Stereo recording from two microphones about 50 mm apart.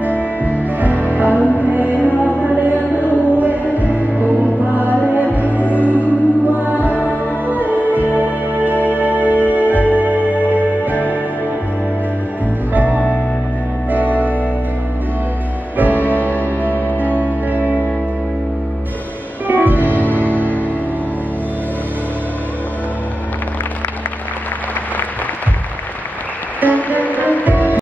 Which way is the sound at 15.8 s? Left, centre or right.
Right.